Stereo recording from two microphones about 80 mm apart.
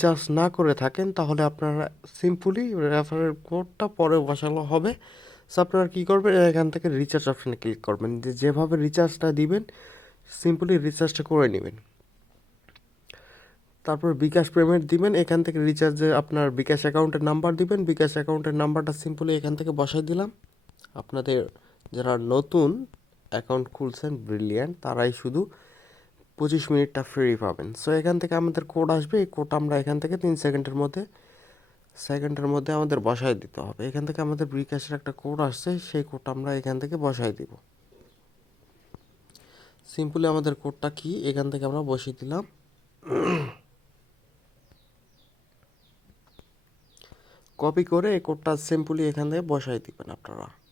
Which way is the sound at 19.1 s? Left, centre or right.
Left.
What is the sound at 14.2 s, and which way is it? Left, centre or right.
Speech, left.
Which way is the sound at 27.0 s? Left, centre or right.
Left.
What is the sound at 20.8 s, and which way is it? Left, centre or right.
Speech, left.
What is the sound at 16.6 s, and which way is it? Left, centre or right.
Speech, left.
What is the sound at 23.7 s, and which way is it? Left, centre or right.
Speech, left.